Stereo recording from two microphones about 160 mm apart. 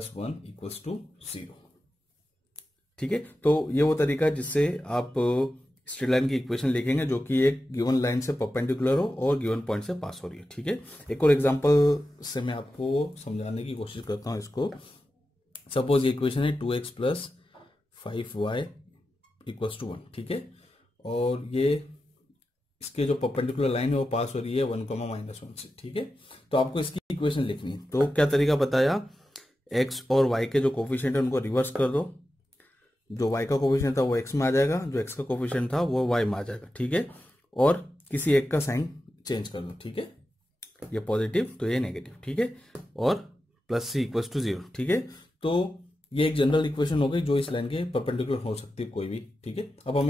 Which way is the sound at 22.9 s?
35° left (ahead or behind).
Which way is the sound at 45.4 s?
35° left (ahead or behind).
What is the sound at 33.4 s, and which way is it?
Speech, 20° left (ahead or behind).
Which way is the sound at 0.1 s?
40° left (ahead or behind).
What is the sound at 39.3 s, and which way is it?
Speech, 30° left (ahead or behind).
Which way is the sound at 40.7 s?
Centre (ahead or behind).